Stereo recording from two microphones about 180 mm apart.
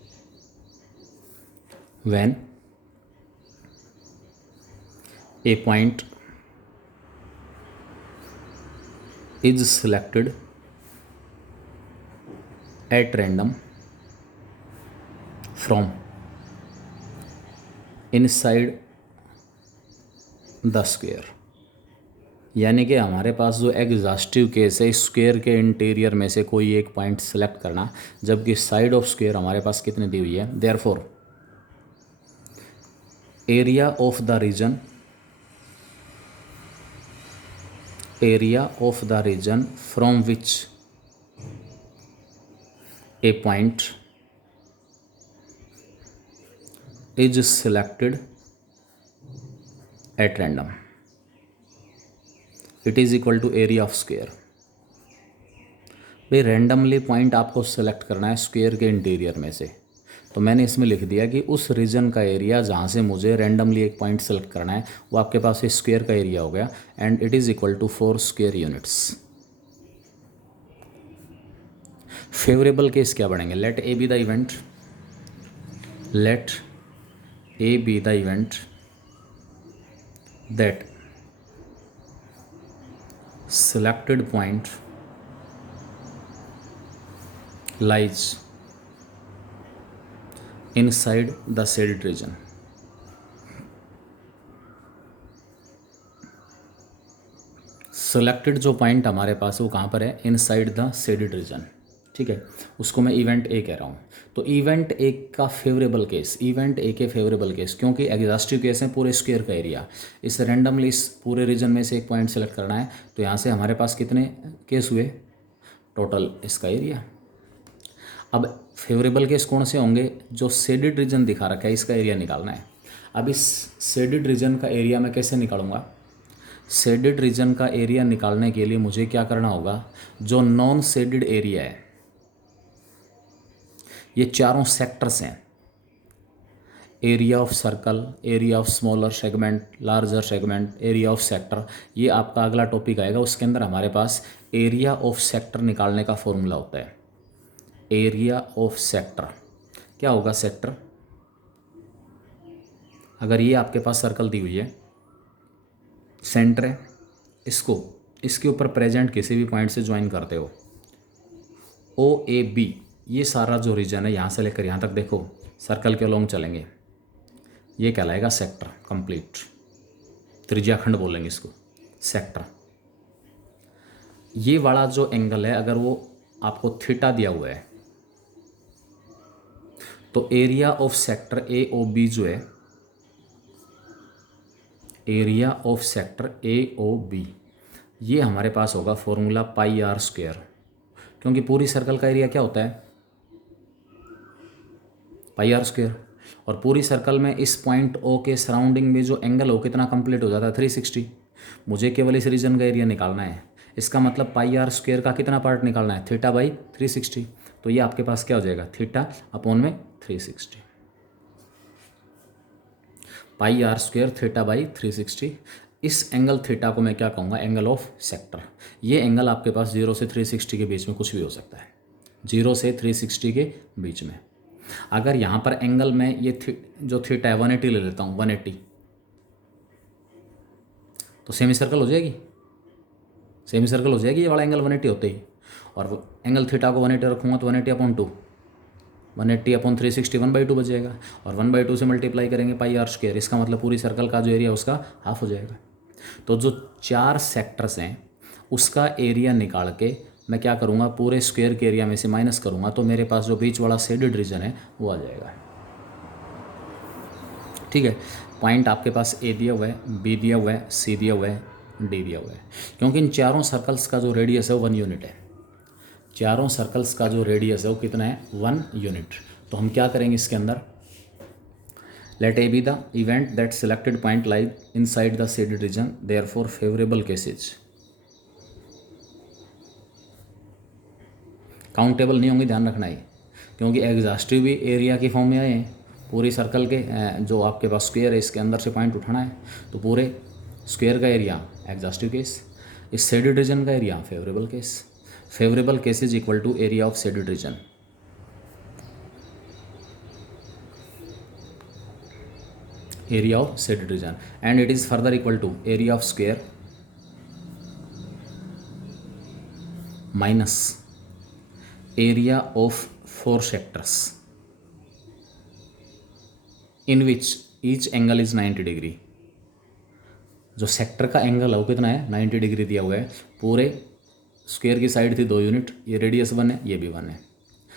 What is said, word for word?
when a point is selected at random from inside the square, यानी कि हमारे पास जो एग्जॉस्टिव केस है, स्क्वायर के इंटीरियर में से कोई एक पॉइंट सेलेक्ट करना, जबकि साइड ऑफ स्क्वायर हमारे पास कितनी दी हुई है। Therefore area of the reason area of the reason from which A point is selected at random, it is equal to area of square। भाई रैंडमली पॉइंट आपको select करना है स्क्वायर के interior में से, तो मैंने इसमें लिख दिया कि उस रीजन का एरिया जहाँ से मुझे रैंडमली एक पॉइंट सेलेक्ट करना है वो आपके पास स्क्वायर का एरिया हो गया, and it is equal to four square units. Favourable case क्या बढ़ेंगे, late A be the event late A be the event that selected point lies inside the shaded region, selected जो point हमारे पास है वो कहाँ पर है, इनसाइड द शेडेड रीजन। ठीक है, उसको मैं इवेंट ए कह रहा हूँ। तो इवेंट ए का फेवरेबल केस, इवेंट ए के फेवरेबल केस, क्योंकि एग्जॉस्टिव केस है पूरे स्क्वायर का एरिया, इस रैंडमली इस पूरे रीजन में से एक पॉइंट सेलेक्ट करना है, तो यहाँ से हमारे पास कितने केस हुए टोटल इसका एरिया। अब फेवरेबल केस कौन से होंगे, जो शेडेड रीजन दिखा रखा है इसका एरिया निकालना है। अब इस शेडेड रीजन का एरिया मैं कैसे निकालूंगा, शेडेड रीजन का एरिया निकालने के लिए मुझे क्या करना होगा, जो नॉन शेडेड एरिया है, ये चारों सेक्टर्स हैं, area of circle, area of smaller segment, larger segment, area of sector, ये आपका अगला टॉपिक आएगा। उसके अंदर हमारे पास एरिया ऑफ सेक्टर निकालने का फॉर्मूला होता है। एरिया ऑफ सेक्टर क्या होगा, सेक्टर अगर ये आपके पास सर्कल दी हुई है, सेंटर है, इसको इसके ऊपर प्रेजेंट किसी भी पॉइंट से ज्वाइन करते हो, ओ ए बी, ये सारा जो रीजन है यहाँ से लेकर यहाँ तक देखो सर्कल के लॉन्ग चलेंगे, ये कहलाएगा सेक्टर कंप्लीट, त्रिज्याखंड बोलेंगे इसको सेक्टर। ये वाला जो एंगल है अगर वो आपको थीटा दिया हुआ है, तो area of sector A O B जो है area of sector A O B, ये हमारे पास होगा फॉर्मूला पाई आर स्क्वायर, क्योंकि पूरी सर्कल का एरिया क्या होता है, पाई आर स्क्वायर। और पूरी सर्कल में इस पॉइंट ओ के सराउंडिंग में जो एंगल हो कितना कंप्लीट हो जाता है, थ्री सिक्सटी। मुझे केवल इस रीजन का एरिया निकालना है, इसका मतलब पाई आर स्क्वायर का कितना पार्ट निकालना है, थीटा बाई थ्री सिक्सटी। तो ये आपके पास क्या हो जाएगा, थीटा अपॉन में three sixty, pi are square theta by three sixty. इस एंगल थीटा को मैं क्या कहूँगा, एंगल ऑफ सेक्टर। ये एंगल आपके पास जीरो से थ्री सिक्सटी के बीच में कुछ भी हो सकता है, जीरो से थ्री सिक्सटी के बीच में। अगर यहाँ पर एंगल में ये थी, जो थीटा है वन एटी ले लेता हूँ, वन एटी, तो सेमी सर्कल हो जाएगी, सेमी सर्कल हो जाएगी ये वाला एंगल वन एटी होते ही। और एंगल थीटा को वन एटी रखूँगा तो one eighty upon two, one eighty upon three sixty one by two बच जाएगा, और वन बाई टू से मल्टीप्लाई करेंगे पाई आर स्क्वायर, इसका मतलब पूरी सर्कल का जो एरिया उसका हाफ हो जाएगा। तो जो चार सेक्टर्स हैं उसका एरिया निकाल के मैं क्या करूँगा, पूरे स्क्वायर के एरिया में से माइनस करूँगा, तो मेरे पास जो बीच वाला शेडेड रीजन है वो आ जाएगा। ठीक है, पॉइंट आपके पास ए दिया हुआ है, बी दिया हुआ है, सी दिया हुआ है, डी दिया हुआ है। क्योंकि इन चारों सर्कल्स का जो रेडियस है वो वन यूनिट है, चारों सर्कल्स का जो रेडियस है वो कितना है, वन यूनिट। तो हम क्या करेंगे इसके अंदर, late A be the event that selected point lies inside the shaded region, therefore favourable cases. Countable नहीं होंगे, ध्यान रखना है, क्योंकि एग्जॉस्टिव भी एरिया की फॉर्म में आए हैं। पूरी सर्कल के जो आपके पास स्क्वायर है इसके अंदर से पॉइंट उठाना है, तो पूरे स्क्वायर का एरिया एग्जॉस्टिव केस, इस शेडेड रीजन का area favourable case. Favourable case is equal to area of shaded region. Area of shaded region and it is further equal to area of square minus area of four sectors in which each angle is ninety degree. जो sector का angle है वो कितना है, ninety degree दिया हुआ है। पूरे स्क्वायर की साइड थी दो यूनिट, ये रेडियस वन है, ये भी वन है।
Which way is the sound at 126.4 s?
60° right (ahead or behind).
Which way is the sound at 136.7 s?
60° right (ahead or behind).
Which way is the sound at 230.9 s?
65° right (ahead or behind).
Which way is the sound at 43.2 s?
50° right (ahead or behind).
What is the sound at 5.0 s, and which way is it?
Speech, 50° right (ahead or behind).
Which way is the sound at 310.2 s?
55° right (ahead or behind).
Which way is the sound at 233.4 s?
65° right (ahead or behind).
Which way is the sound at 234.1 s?
65° right (ahead or behind).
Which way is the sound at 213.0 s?
70° right (ahead or behind).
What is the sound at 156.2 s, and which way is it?
Speech, 70° right (ahead or behind).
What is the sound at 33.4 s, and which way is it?
Speech, 50° right (ahead or behind).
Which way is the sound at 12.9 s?
50° right (ahead or behind).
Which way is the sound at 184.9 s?
70° right (ahead or behind).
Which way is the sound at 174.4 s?
70° right (ahead or behind).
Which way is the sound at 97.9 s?
55° right (ahead or behind).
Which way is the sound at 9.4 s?
50° right (ahead or behind).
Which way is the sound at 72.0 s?
50° right (ahead or behind).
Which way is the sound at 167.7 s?
70° right (ahead or behind).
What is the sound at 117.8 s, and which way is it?
Speech, 55° right (ahead or behind).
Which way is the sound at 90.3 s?
60° right (ahead or behind).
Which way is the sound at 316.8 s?
55° right (ahead or behind).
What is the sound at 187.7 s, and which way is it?
Speech, 70° right (ahead or behind).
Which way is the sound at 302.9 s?
55° right (ahead or behind).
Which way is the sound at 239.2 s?
65° right (ahead or behind).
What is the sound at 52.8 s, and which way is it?
Speech, 50° right (ahead or behind).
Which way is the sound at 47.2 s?
50° right (ahead or behind).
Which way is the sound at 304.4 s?
55° right (ahead or behind).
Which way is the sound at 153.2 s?
65° right (ahead or behind).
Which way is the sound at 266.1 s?
50° right (ahead or behind).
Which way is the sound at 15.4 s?
45° right (ahead or behind).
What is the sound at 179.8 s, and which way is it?
Speech, 70° right (ahead or behind).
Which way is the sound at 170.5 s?
70° right (ahead or behind).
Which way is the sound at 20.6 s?
50° right (ahead or behind).